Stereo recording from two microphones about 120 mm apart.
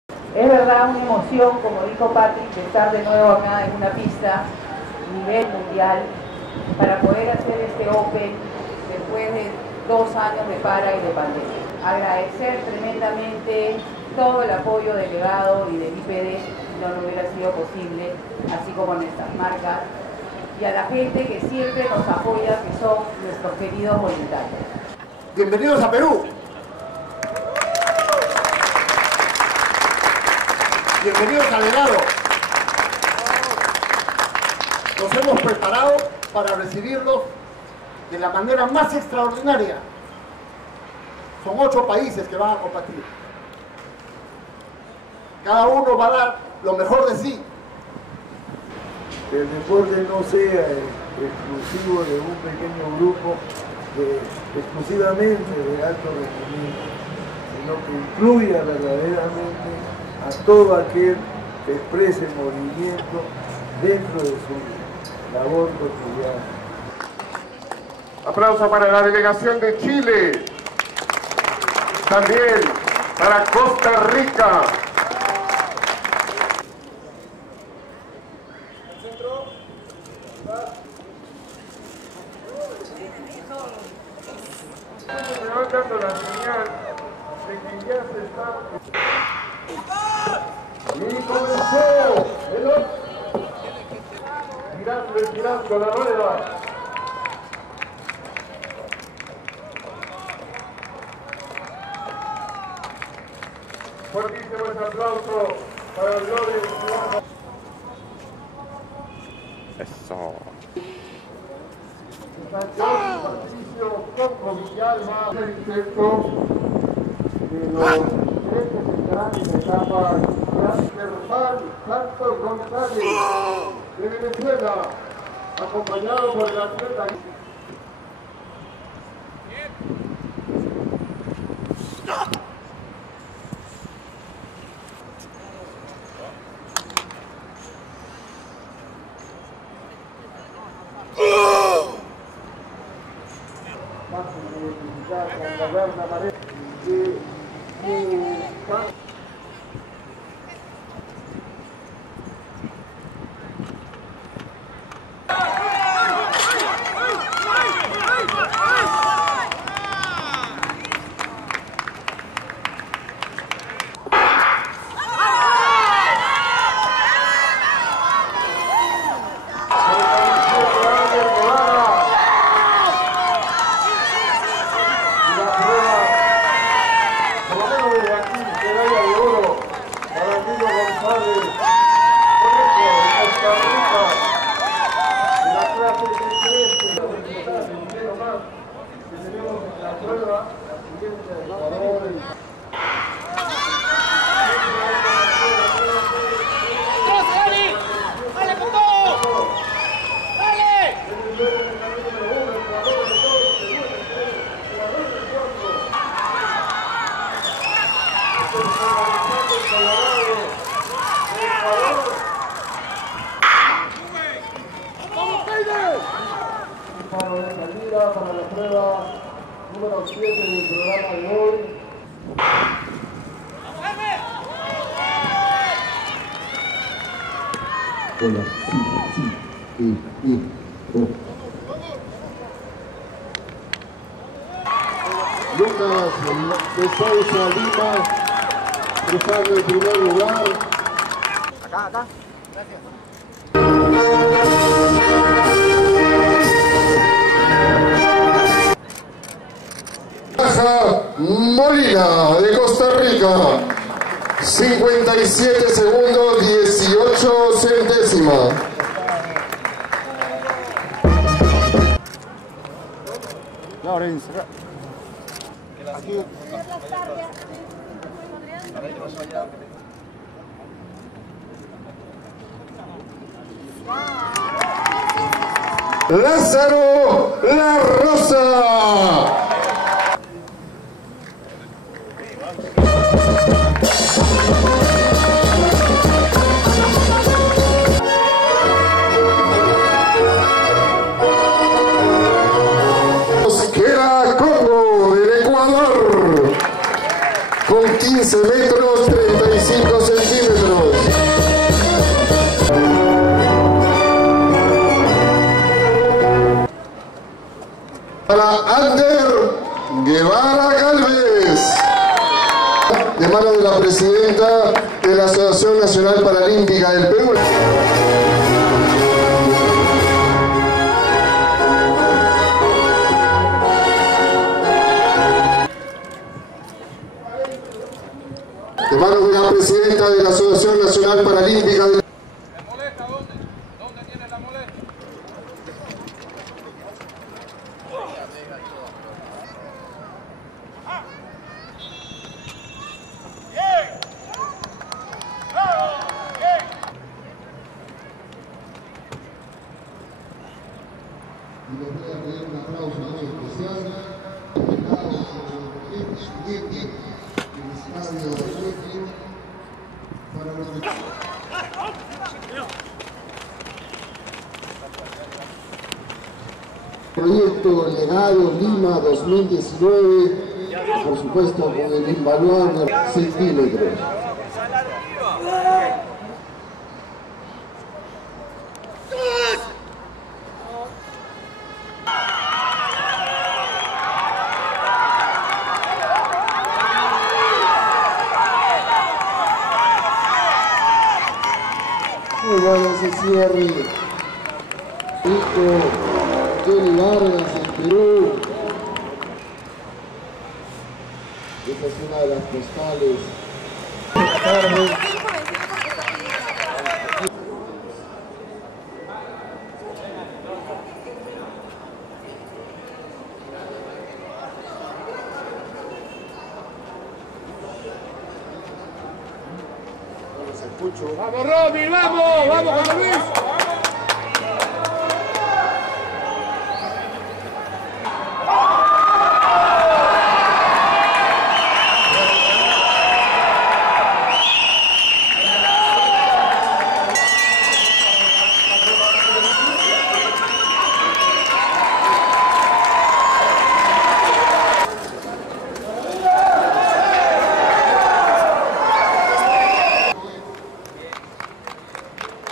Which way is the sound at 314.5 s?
Centre (ahead or behind).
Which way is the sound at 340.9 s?
25° right (ahead or behind).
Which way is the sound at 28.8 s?
35° right (ahead or behind).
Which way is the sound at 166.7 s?
20° right (ahead or behind).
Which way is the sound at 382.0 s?
15° left (ahead or behind).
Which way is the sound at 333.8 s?
35° right (ahead or behind).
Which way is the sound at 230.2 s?
45° left (ahead or behind).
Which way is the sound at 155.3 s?
20° left (ahead or behind).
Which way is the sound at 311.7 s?
Centre (ahead or behind).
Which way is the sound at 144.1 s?
30° right (ahead or behind).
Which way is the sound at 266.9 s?
40° right (ahead or behind).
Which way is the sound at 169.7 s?
25° left (ahead or behind).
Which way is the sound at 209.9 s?
25° left (ahead or behind).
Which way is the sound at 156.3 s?
45° left (ahead or behind).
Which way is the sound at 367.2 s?
45° left (ahead or behind).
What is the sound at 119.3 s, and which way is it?
Speech, 20° left (ahead or behind).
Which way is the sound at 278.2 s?
30° left (ahead or behind).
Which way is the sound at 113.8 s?
35° left (ahead or behind).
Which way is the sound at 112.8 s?
Centre (ahead or behind).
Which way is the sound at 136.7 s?
20° right (ahead or behind).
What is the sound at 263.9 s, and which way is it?
Speech, 40° left (ahead or behind).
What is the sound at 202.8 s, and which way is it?
Music, 40° left (ahead or behind).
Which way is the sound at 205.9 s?
20° left (ahead or behind).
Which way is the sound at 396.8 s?
45° left (ahead or behind).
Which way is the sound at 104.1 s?
10° left (ahead or behind).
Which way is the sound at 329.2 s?
35° left (ahead or behind).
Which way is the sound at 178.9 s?
10° right (ahead or behind).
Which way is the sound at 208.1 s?
20° left (ahead or behind).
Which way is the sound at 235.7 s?
10° left (ahead or behind).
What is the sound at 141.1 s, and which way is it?
Gasp, 5° right (ahead or behind).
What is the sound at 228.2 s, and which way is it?
Speech, 40° left (ahead or behind).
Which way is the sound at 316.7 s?
35° left (ahead or behind).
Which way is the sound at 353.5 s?
40° right (ahead or behind).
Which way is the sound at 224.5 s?
20° left (ahead or behind).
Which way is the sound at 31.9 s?
30° right (ahead or behind).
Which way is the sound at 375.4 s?
20° left (ahead or behind).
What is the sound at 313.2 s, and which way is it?
A man's voice, 35° left (ahead or behind).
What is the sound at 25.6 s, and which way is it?
A man's voice, centre (ahead or behind).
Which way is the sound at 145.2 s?
15° right (ahead or behind).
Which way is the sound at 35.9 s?
35° right (ahead or behind).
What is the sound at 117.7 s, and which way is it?
Speech, 5° right (ahead or behind).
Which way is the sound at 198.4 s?
35° right (ahead or behind).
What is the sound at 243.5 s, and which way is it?
Music, 40° left (ahead or behind).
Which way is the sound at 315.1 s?
35° left (ahead or behind).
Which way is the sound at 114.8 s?
35° left (ahead or behind).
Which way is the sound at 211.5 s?
15° left (ahead or behind).